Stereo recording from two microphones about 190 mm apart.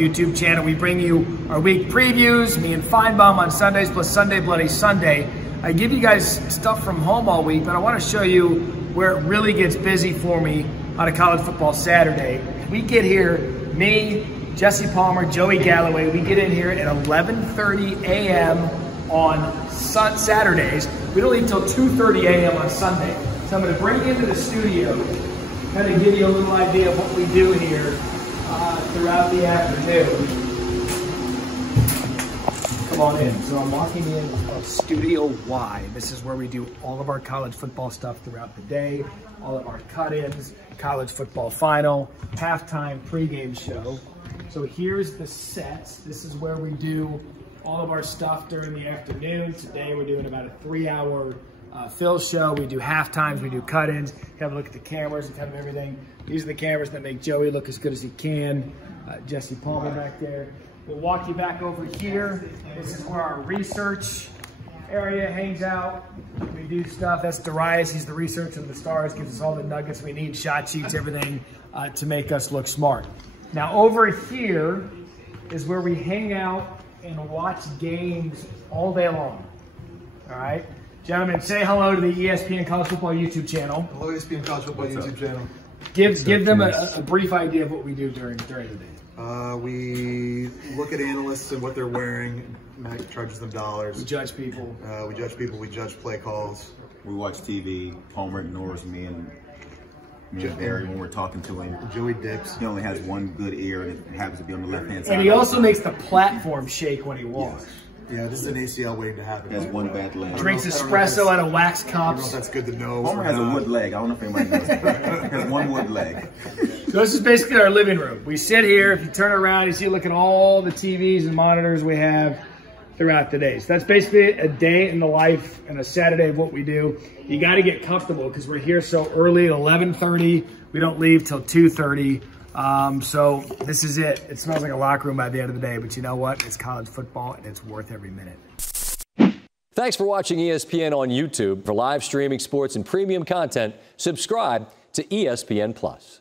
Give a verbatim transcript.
YouTube channel. We bring you our week previews, me and Feinbaum on Sundays, plus Sunday Bloody Sunday. I give you guys stuff from home all week, but I want to show you where it really gets busy for me on a college football Saturday. We get here, me, Jesse Palmer, Joey Galloway, we get in here at eleven thirty a m on sun Saturdays. We don't leave till two thirty a m on Sunday. So I'm going to bring you into the studio, kind of give you a little idea of what we do here uh, throughout the afternoon. Come on in. So I'm walking in of Studio Y. This is where we do all of our college football stuff throughout the day, all of our cut-ins, college football final, halftime, pregame show. So here's the sets. This is where we do all of our stuff during the afternoon. Today we're doing about a three-hour uh, fill show. We do half times, we do cut-ins. Have a look at the cameras and kind of everything. These are the cameras that make Joey look as good as he can. Uh, Jesse Palmer back there. We'll walk you back over here. This is where our research area hangs out. We do stuff. That's Darius. He's the researcher of the stars. Gives us all the nuggets we need, shot sheets, everything uh, to make us look smart. Now over here is where we hang out and watch games all day long. All right, gentlemen, say hello to the E S P N College Football YouTube channel. Hello, E S P N College Football What's YouTube up? channel. Give What's give up, them a, a brief idea of what we do during during the day. Uh, we look at analysts and what they're wearing. Mac charges them dollars. We judge people. Uh, we judge people. We judge play calls. We watch T V. Palmer ignores me and me and Barry when we're talking to him. Joey dips. He only has one good ear and it happens to be on the left hand side. And he also makes the platform shake when he walks. Yes. Yeah, this is an A C L waiting to happen. He has one bad leg. Drinks espresso out of wax cups. I don't know if that's good to know. Palmer has a wood leg. I don't know if anybody knows that. He has one wood leg. So this is basically our living room. We sit here. If you turn around, you see look at all the T Vs and monitors we have throughout the day. So that's basically a day in the life and a Saturday of what we do. You got to get comfortable because we're here so early at eleven thirty. We don't leave till two thirty. Um, so this is it. It smells like a locker room by the end of the day, but you know what? It's college football and it's worth every minute. Thanks for watching E S P N on YouTube. For live streaming sports and premium content, subscribe to E S P N Plus.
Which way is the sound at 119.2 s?
15° left (ahead or behind).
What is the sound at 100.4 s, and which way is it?
Speech, 5° left (ahead or behind).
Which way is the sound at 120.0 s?
55° left (ahead or behind).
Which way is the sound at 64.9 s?
5° left (ahead or behind).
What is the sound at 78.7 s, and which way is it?
Speech, 15° left (ahead or behind).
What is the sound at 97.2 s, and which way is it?
Speech, 30° left (ahead or behind).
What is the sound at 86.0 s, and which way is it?
A man's voice, 10° left (ahead or behind).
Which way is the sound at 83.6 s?
15° right (ahead or behind).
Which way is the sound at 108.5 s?
25° left (ahead or behind).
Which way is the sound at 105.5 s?
15° right (ahead or behind).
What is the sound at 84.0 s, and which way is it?
Speech, centre (ahead or behind).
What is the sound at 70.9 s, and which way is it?
Speech, 20° left (ahead or behind).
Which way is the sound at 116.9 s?
Centre (ahead or behind).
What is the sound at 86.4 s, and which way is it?
Speech, 10° right (ahead or behind).